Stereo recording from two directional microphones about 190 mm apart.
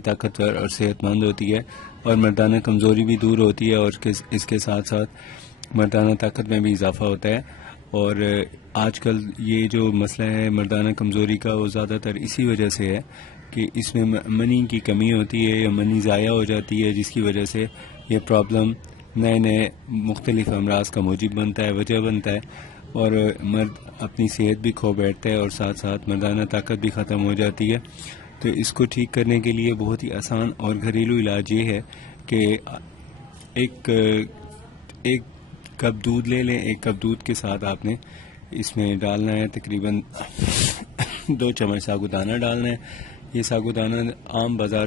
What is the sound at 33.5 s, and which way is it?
Speech, 45° left (ahead or behind).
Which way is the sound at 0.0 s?
50° left (ahead or behind).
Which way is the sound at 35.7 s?
45° left (ahead or behind).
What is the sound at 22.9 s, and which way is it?
Speech, 45° left (ahead or behind).